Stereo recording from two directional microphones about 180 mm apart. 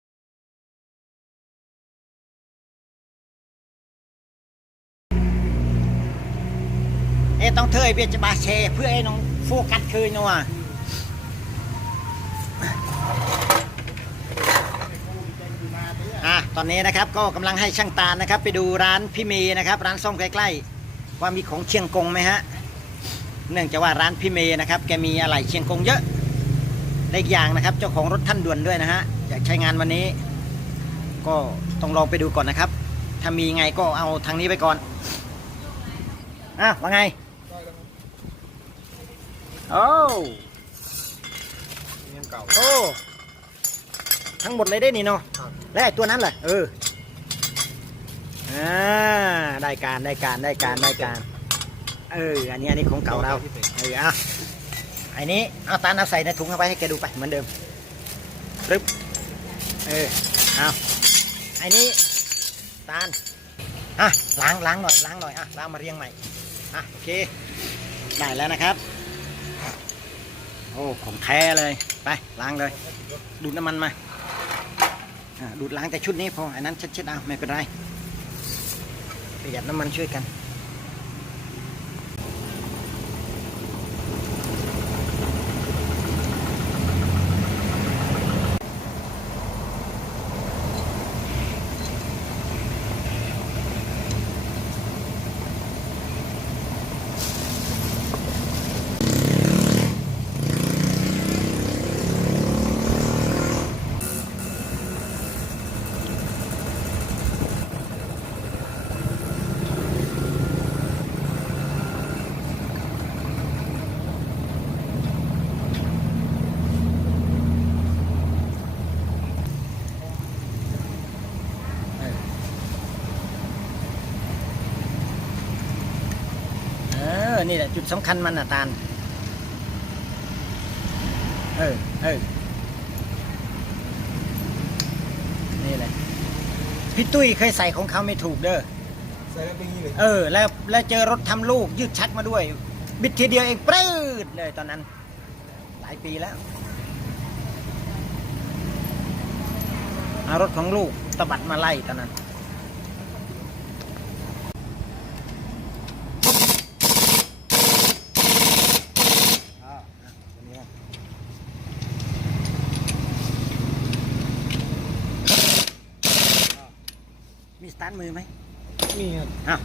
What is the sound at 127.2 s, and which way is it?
Speech, 20° right (ahead or behind).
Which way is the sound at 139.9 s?
20° right (ahead or behind).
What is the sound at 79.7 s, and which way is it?
Speech, centre (ahead or behind).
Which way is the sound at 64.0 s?
Centre (ahead or behind).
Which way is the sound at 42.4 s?
10° right (ahead or behind).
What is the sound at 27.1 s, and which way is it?
Speech, centre (ahead or behind).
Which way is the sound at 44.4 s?
Centre (ahead or behind).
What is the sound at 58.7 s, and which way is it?
Speech, centre (ahead or behind).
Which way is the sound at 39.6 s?
20° right (ahead or behind).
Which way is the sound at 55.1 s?
5° right (ahead or behind).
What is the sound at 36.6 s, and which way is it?
A man's voice, 15° right (ahead or behind).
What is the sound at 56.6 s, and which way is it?
Speech, 15° right (ahead or behind).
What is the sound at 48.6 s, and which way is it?
Speech, 5° right (ahead or behind).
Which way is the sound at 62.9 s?
5° right (ahead or behind).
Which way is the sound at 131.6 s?
20° right (ahead or behind).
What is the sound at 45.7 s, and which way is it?
Speech, 15° right (ahead or behind).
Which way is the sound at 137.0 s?
20° right (ahead or behind).